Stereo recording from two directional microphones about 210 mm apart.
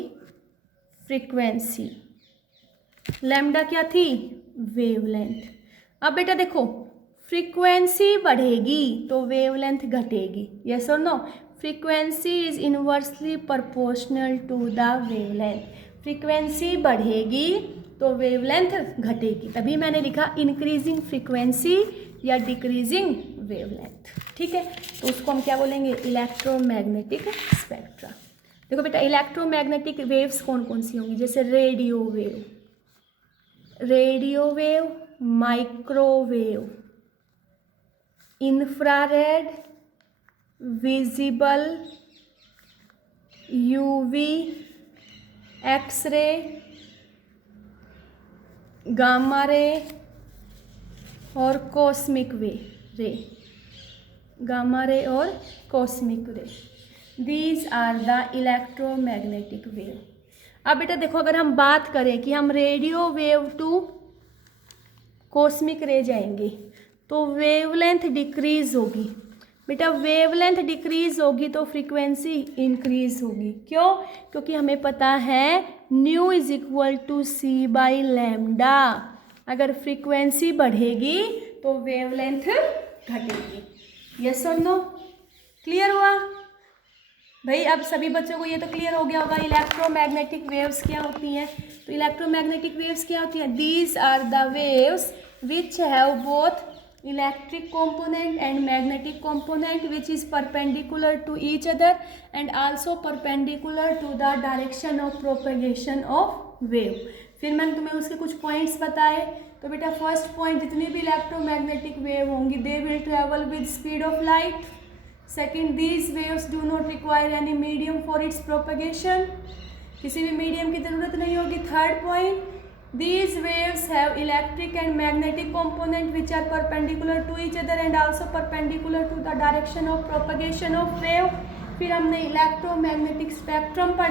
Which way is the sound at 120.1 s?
10° left (ahead or behind).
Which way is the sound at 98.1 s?
15° left (ahead or behind).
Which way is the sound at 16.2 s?
Centre (ahead or behind).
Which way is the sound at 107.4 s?
10° left (ahead or behind).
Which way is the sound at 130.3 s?
10° left (ahead or behind).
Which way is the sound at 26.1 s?
10° left (ahead or behind).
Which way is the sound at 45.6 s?
5° left (ahead or behind).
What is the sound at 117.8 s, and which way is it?
A woman's voice, 10° left (ahead or behind).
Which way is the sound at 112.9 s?
10° left (ahead or behind).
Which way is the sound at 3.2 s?
5° left (ahead or behind).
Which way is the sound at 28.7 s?
5° left (ahead or behind).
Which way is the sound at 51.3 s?
10° left (ahead or behind).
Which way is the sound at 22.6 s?
5° left (ahead or behind).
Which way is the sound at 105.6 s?
10° left (ahead or behind).